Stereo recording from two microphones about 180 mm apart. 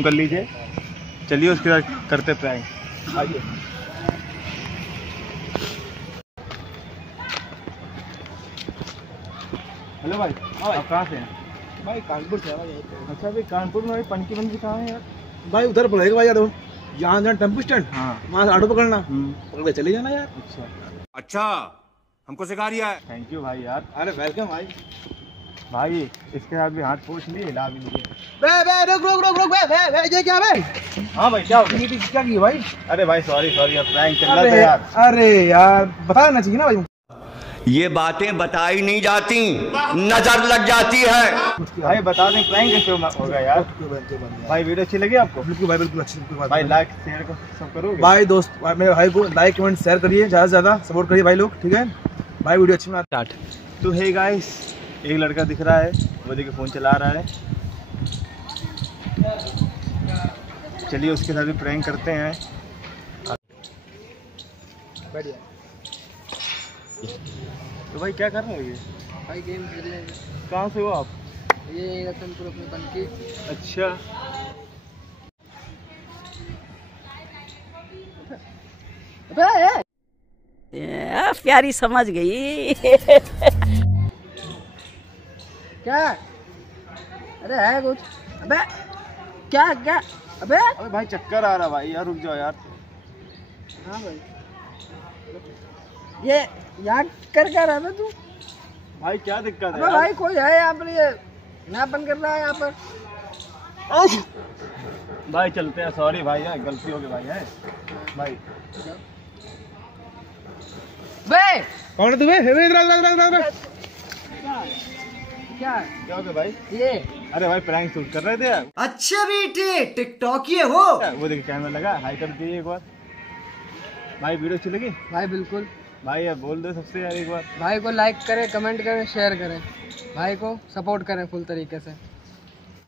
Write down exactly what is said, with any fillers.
कर लीजिए, चलिए उसके साथ करते प्रैंक। आइए। हेलो भाई, आप कहाँ से हैं? भाई कानपुर से। अच्छा भाई, कानपुर में भाई पंकी मंदिर कहाँ है यार? भाई उधर पड़ेगा भाई यार, यहाँ जहाँ टेम्पो स्टैंड, हाँ वहाँ से ऑटो पकड़ना, पकड़ के चले जाना यार। अच्छा अच्छा, हमको सिखा दिया है। थैंक यू भाई यार। अरे वेलकम भाई। भाई इसके साथ भी हाथ पोछ लिए, हिला भी लिए। बे बे रुक रुक रुक रुक बे बे बे ये क्या बे? हाँ भाई क्या हो गया? क्या की भाई? अरे भाई सॉरी सॉरी, अब प्रैंक चल रहा था यार। अरे यार बताना चाहिए ना भाई, ये बातें बताई नहीं जाती, नजर लग जाती है। भाई बता दें प्रैंक कैसे होगा यार। भाई वीडियो अच्छी लगी आपको? बिल्कुल भाई, बिल्कुल अच्छी। भाई लाइक शेयर सब करोगे? भाई दोस्त मेरे भाई को लाइक कमेंट शेयर करिए, ज़्यादा से ज़्यादा सपोर्ट करिए भाई लोग, ठीक है भाई? वीडियो अच्छी बना स्टार्ट। तो हे गाइस, एक लड़का दिख रहा है, वो देखिए फ़ोन चला रहा है। चलिए उसके साथ भी प्रैंक करते हैं। बढ़िया। तो भाई क्या कर रहे हो? ये भाई गेम खेल रहे हैं। कहाँ से हो आप? ये रतनपुर अपने बनकी। अच्छा प्यारी समझ गई। क्या? अरे है कुछ? अबे क्या क्या? अबे अबे भाई चक्कर आ रहा भाई यार, रुक जाओ यार। हाँ भाई, ये यहाँ कर क्या रहा था तू? भाई क्या दिक्कत है? भाई कोई है यहाँ पर, ये नया बंद कर रहा है यहाँ पर। भाई चलते हैं। सॉरी भाई यार, गलती हो गई भाई है भाई। बे कौन है तू? बे क्या क्या हो गया भाई? ये अरे भाई प्रैंक शूट कर रहे थे यार। अच्छा बेटे टिकटॉक ये हो? वो देखिए कैमरा लगा, हाई कर दिए एक बार। भाई वीडियो अच्छी लगी? भाई बिल्कुल भाई, यार बोल दो सबसे यार एक बार। भाई को लाइक करें, कमेंट करें, शेयर करें, भाई को सपोर्ट करें फुल तरीके से।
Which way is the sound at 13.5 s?
25° left (ahead or behind).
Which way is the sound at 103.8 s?
15° left (ahead or behind).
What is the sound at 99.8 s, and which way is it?
Speech, 10° right (ahead or behind).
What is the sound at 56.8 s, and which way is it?
Speech, 15° left (ahead or behind).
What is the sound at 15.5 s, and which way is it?
Speech, 35° left (ahead or behind).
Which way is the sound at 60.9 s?
Centre (ahead or behind).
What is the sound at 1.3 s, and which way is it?
Speech, 10° right (ahead or behind).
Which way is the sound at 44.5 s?
10° left (ahead or behind).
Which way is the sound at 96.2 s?
10° right (ahead or behind).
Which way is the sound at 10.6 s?
15° left (ahead or behind).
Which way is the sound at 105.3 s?
5° left (ahead or behind).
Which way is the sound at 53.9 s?
5° left (ahead or behind).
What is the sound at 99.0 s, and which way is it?
Speech, 15° left (ahead or behind).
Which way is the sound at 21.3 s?
Centre (ahead or behind).